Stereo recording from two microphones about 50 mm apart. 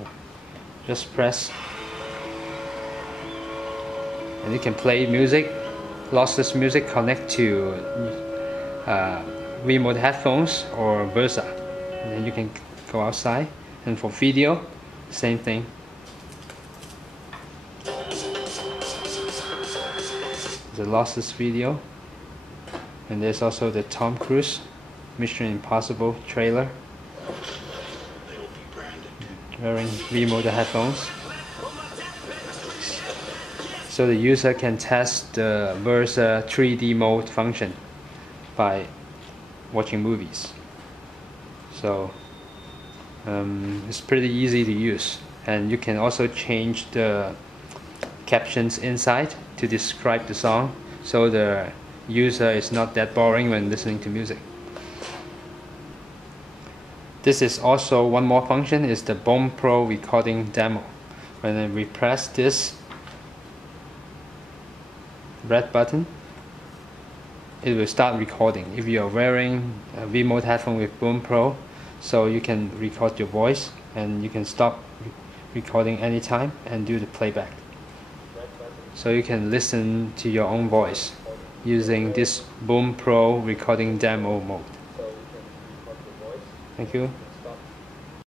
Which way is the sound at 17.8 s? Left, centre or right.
Centre.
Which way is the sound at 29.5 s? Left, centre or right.
Right.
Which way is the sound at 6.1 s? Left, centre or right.
Right.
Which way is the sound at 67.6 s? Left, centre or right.
Centre.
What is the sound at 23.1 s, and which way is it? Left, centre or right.
Speech, centre.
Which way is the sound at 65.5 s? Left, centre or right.
Right.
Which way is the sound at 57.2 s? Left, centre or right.
Centre.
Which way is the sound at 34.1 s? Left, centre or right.
Right.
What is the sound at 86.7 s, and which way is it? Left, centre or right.
Speech, right.